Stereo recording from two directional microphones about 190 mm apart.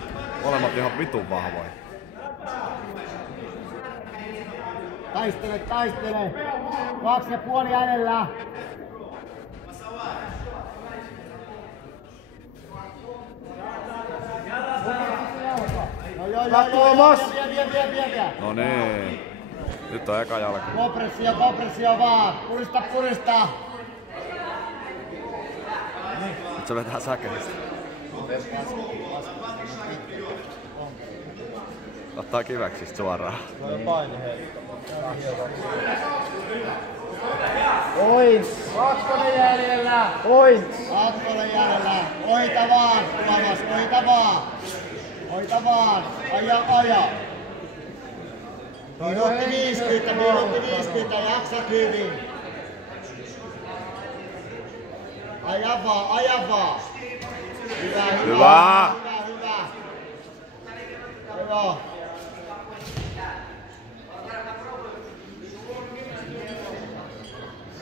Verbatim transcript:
Molemmat ihan vitun vahvoja. Taistele, taistele! Kaksi ja puoli äänellä! Tuomas! No niin. Nyt on eka jalka. Kompressio, kompressio vaan! Purista, purista! Nyt se vetää säkeistä. Ottaa kiväksistä suoraan. Points! Kakkonen jäljellä! Points! Kakkonen jäljellä! Ohita vaan! Tuomas, ohita vaan! Ohita vaan! Aja, aja! Minuutti viisikymmentä, minuutti viisikymmentä, jaksat hyvin! Aja vaan, aja vaan! Hyvä, hyvä! Hyvä, hyvä! Hyvä!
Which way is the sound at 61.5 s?
35° right (ahead or behind).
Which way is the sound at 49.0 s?
35° right (ahead or behind).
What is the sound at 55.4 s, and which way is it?
A man's voice, 35° right (ahead or behind).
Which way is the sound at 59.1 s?
35° right (ahead or behind).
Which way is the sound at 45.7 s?
40° right (ahead or behind).